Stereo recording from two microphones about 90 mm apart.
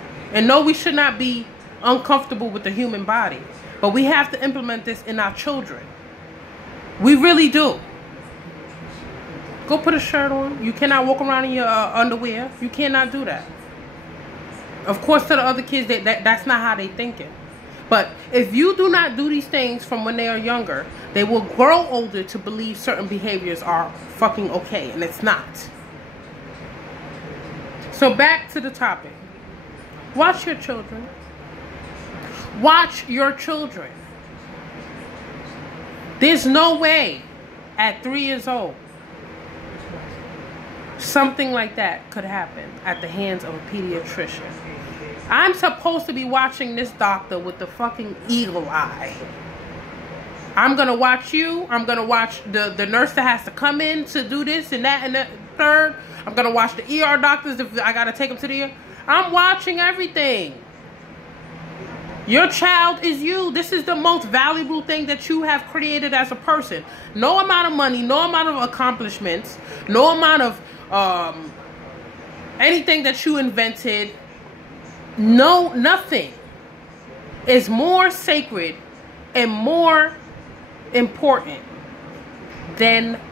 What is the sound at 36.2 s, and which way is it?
A woman's voice, 35° right (ahead or behind).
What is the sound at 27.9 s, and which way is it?
A woman's voice, 30° right (ahead or behind).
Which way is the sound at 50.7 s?
35° right (ahead or behind).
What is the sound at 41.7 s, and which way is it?
Speech, 35° right (ahead or behind).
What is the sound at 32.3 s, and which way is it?
A woman's voice, 30° right (ahead or behind).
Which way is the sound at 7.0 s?
30° right (ahead or behind).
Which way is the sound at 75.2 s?
40° right (ahead or behind).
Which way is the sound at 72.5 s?
35° right (ahead or behind).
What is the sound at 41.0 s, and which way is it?
A woman's voice, 35° right (ahead or behind).